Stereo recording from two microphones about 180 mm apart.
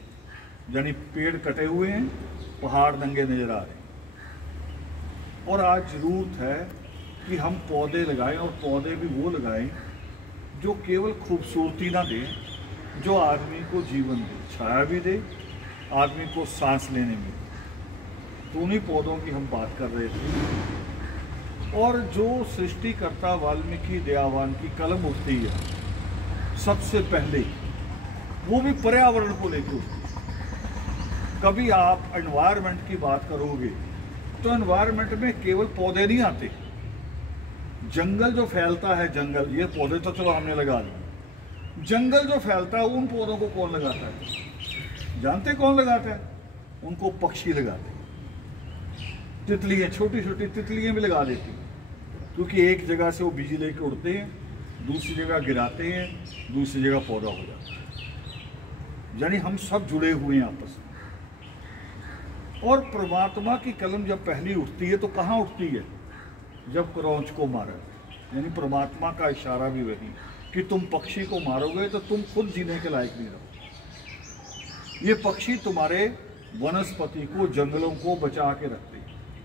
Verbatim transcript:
यानी पेड़ कटे हुए हैं, पहाड़ नंगे नजर आ रहे हैं। और आज ज़रूरत है कि हम पौधे लगाएं, और पौधे भी वो लगाएं जो केवल खूबसूरती ना दें, जो आदमी को जीवन दे, छाया भी दे, आदमी को सांस लेने में। तो उन्हीं पौधों की हम बात कर रहे थे। और जो सृष्टिकर्ता वाल्मीकि दयावान की कलम उठती है सबसे पहले, वो भी पर्यावरण को लेकर उठती है। कभी आप एनवायरनमेंट की बात करोगे तो एनवायरनमेंट में केवल पौधे नहीं आते। जंगल जो फैलता है, जंगल, ये पौधे तो चलो हमने लगा लिए, जंगल जो फैलता है उन पौधों को कौन लगाता है? जानते कौन लगाता है? उनको पक्षी लगाते हैं। तितलियाँ, छोटी छोटी तितलियाँ भी लगा देती हैं, क्योंकि एक जगह से वो बीज लेके उड़ते हैं, दूसरी जगह गिराते हैं, दूसरी जगह पौधा हो जाता है। यानी हम सब जुड़े हुए हैं आपस में। और परमात्मा की कलम जब पहली उठती है तो कहाँ उठती है? जब क्रौंच को मारा, यानी परमात्मा का इशारा भी वही कि तुम पक्षी को मारोगे तो तुम खुद जीने के लायक नहीं रहोगे। ये पक्षी तुम्हारे वनस्पति को, जंगलों को बचा के रखते हैं।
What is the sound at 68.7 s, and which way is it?
A man's voice, 45° right (ahead or behind).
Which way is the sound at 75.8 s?
45° right (ahead or behind).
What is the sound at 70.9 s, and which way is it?
A man's voice, 40° right (ahead or behind).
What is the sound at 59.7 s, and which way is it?
A man's voice, 50° right (ahead or behind).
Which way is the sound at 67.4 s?
60° right (ahead or behind).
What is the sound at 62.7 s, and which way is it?
A man's voice, 45° right (ahead or behind).